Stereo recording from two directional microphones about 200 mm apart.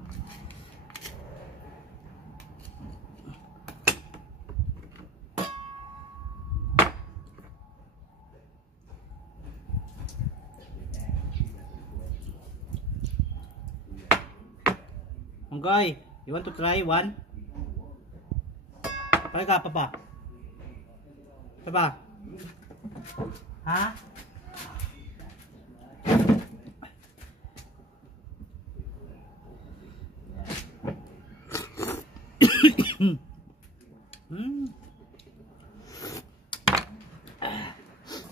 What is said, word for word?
Manggoy, you want to try one? Try ka, Papa. Papa. Ha? Hmm.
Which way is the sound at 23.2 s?
25° left (ahead or behind).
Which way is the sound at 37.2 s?
25° left (ahead or behind).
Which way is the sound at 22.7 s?
15° left (ahead or behind).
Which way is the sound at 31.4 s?
15° left (ahead or behind).